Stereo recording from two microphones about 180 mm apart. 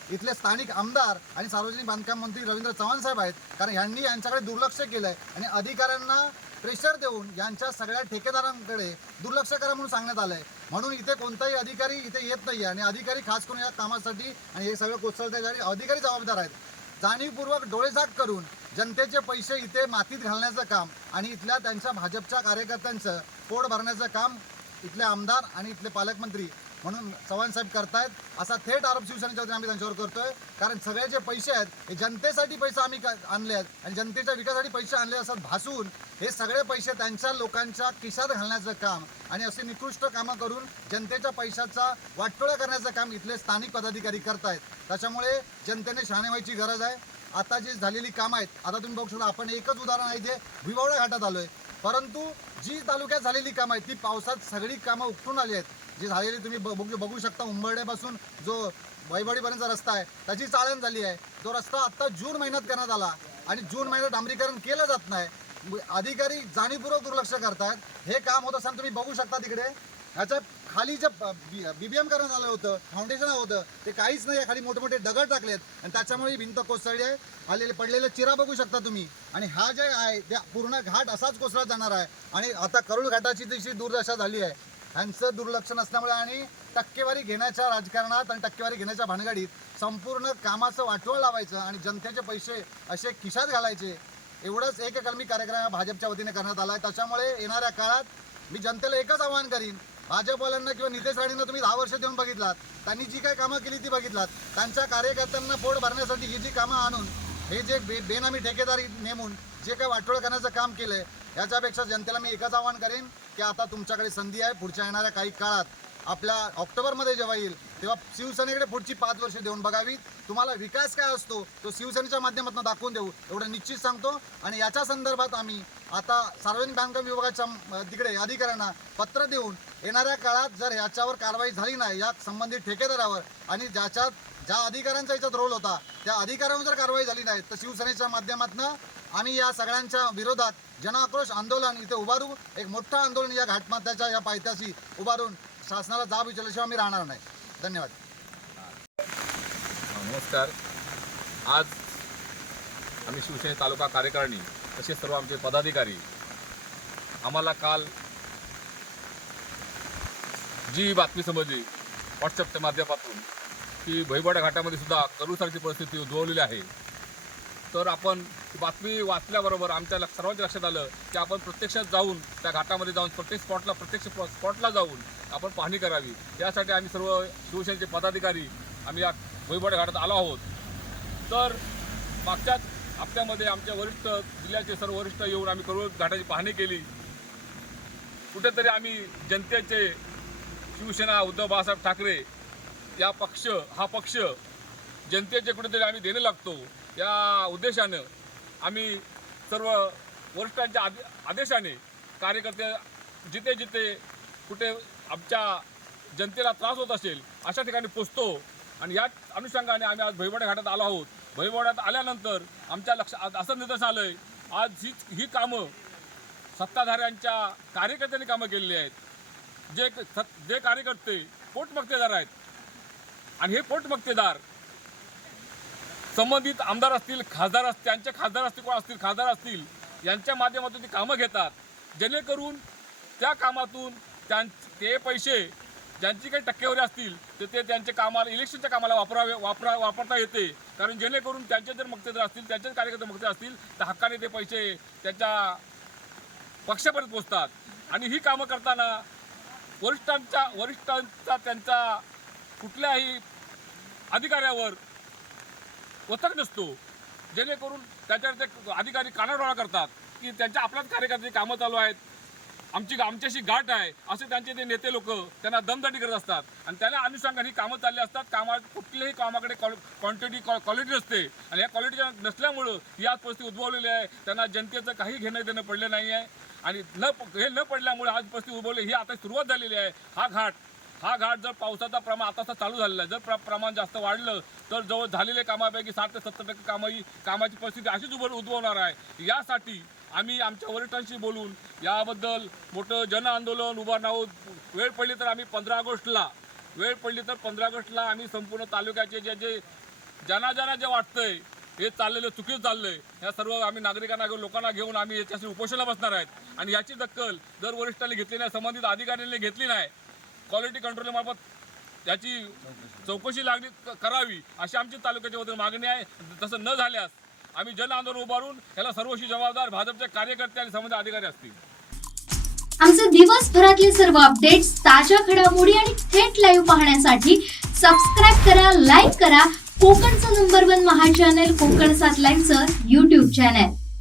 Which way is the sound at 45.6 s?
40° left (ahead or behind).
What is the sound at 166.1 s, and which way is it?
Speech, 15° right (ahead or behind).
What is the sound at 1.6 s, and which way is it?
Speech, 15° left (ahead or behind).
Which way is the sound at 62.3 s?
40° left (ahead or behind).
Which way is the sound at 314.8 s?
10° right (ahead or behind).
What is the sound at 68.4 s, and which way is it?
Speech, 20° left (ahead or behind).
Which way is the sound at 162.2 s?
15° right (ahead or behind).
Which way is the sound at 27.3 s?
40° left (ahead or behind).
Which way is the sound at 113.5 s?
45° left (ahead or behind).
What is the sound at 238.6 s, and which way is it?
Speech, 10° right (ahead or behind).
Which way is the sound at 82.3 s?
30° right (ahead or behind).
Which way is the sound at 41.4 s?
40° left (ahead or behind).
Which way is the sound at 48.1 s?
10° left (ahead or behind).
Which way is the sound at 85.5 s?
20° left (ahead or behind).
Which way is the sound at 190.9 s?
15° right (ahead or behind).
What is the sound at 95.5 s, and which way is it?
A man's voice, 45° left (ahead or behind).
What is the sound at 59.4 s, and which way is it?
Speech, 40° left (ahead or behind).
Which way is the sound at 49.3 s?
35° left (ahead or behind).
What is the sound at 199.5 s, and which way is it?
Speech, 15° right (ahead or behind).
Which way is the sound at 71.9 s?
50° right (ahead or behind).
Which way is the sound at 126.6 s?
10° left (ahead or behind).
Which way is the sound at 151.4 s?
15° right (ahead or behind).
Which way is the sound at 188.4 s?
20° right (ahead or behind).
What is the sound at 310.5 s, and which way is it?
A child's voice, 10° right (ahead or behind).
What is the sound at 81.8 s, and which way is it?
Speech, 45° right (ahead or behind).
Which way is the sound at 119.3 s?
45° left (ahead or behind).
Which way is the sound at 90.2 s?
40° left (ahead or behind).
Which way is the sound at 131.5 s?
40° left (ahead or behind).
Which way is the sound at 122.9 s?
10° left (ahead or behind).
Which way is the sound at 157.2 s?
15° right (ahead or behind).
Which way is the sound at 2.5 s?
40° left (ahead or behind).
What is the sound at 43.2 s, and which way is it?
Speech, 35° left (ahead or behind).